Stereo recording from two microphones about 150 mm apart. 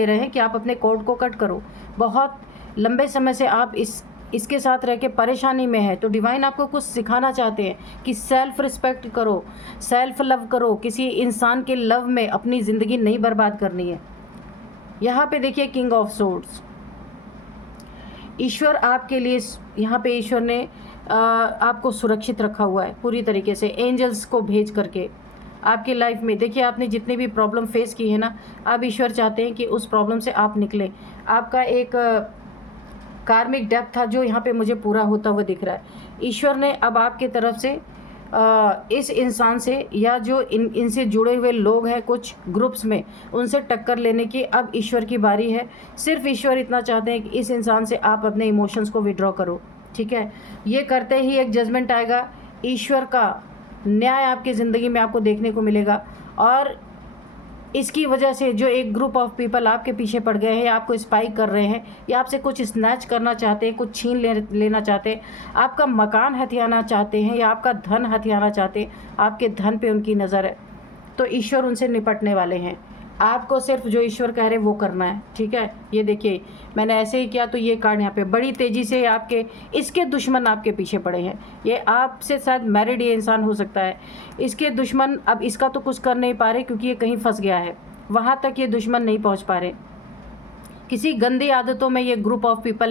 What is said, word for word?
दे रहे हैं कि आप अपने कोर्ट को कट करो। बहुत लंबे समय से आप इस इसके साथ रह के परेशानी में है, तो डिवाइन आपको कुछ सिखाना चाहते हैं कि सेल्फ रिस्पेक्ट करो, सेल्फ लव करो, किसी इंसान के लव में अपनी ज़िंदगी नहीं बर्बाद करनी है। यहाँ पे देखिए किंग ऑफ सोर्ड्स, ईश्वर आपके लिए, यहाँ पे ईश्वर ने आ, आपको सुरक्षित रखा हुआ है पूरी तरीके से, एंजल्स को भेज करके आपकी लाइफ में। देखिए आपने जितनी भी प्रॉब्लम फेस की है ना, अब ईश्वर चाहते हैं कि उस प्रॉब्लम से आप निकलें। आपका एक कार्मिक डेप्थ था जो यहाँ पे मुझे पूरा होता हुआ दिख रहा है। ईश्वर ने अब आपके तरफ से आ, इस इंसान से या जो इन इनसे जुड़े हुए लोग हैं कुछ ग्रुप्स में, उनसे टक्कर लेने की अब ईश्वर की बारी है। सिर्फ ईश्वर इतना चाहते हैं कि इस इंसान से आप अपने इमोशंस को विड्रॉ करो, ठीक है। ये करते ही एक जजमेंट आएगा, ईश्वर का न्याय आपकी ज़िंदगी में आपको देखने को मिलेगा। और इसकी वजह से जो एक ग्रुप ऑफ पीपल आपके पीछे पड़ गए हैं, या आपको स्पाई कर रहे हैं, या आपसे कुछ स्नैच करना चाहते हैं, कुछ छीन ले, लेना चाहते हैं, आपका मकान हथियाना चाहते हैं, या आपका धन हथियाना चाहते हैं, आपके धन पे उनकी नज़र है, तो ईश्वर उनसे निपटने वाले हैं। आपको सिर्फ जो ईश्वर कह रहे हैं वो करना है, ठीक है। ये देखिए मैंने ऐसे ही किया तो ये कार्ड यहाँ पे बड़ी तेज़ी से आपके इसके दुश्मन आपके पीछे पड़े हैं। ये आपसे शायद मैरिड ये इंसान हो सकता है, इसके दुश्मन अब इसका तो कुछ कर नहीं पा रहे क्योंकि ये कहीं फंस गया है, वहाँ तक ये दुश्मन नहीं पहुँच पा रहे। किसी गंदी आदतों में ये ग्रुप ऑफ पीपल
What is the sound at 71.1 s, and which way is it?
A woman's voice, 65° left (ahead or behind).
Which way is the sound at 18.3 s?
60° left (ahead or behind).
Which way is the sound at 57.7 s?
50° left (ahead or behind).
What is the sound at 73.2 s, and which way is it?
Speech, 45° left (ahead or behind).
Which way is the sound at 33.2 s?
70° left (ahead or behind).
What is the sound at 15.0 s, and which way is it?
A woman's voice, 55° left (ahead or behind).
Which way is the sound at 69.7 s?
50° left (ahead or behind).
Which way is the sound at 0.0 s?
60° left (ahead or behind).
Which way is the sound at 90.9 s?
50° left (ahead or behind).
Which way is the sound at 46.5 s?
50° left (ahead or behind).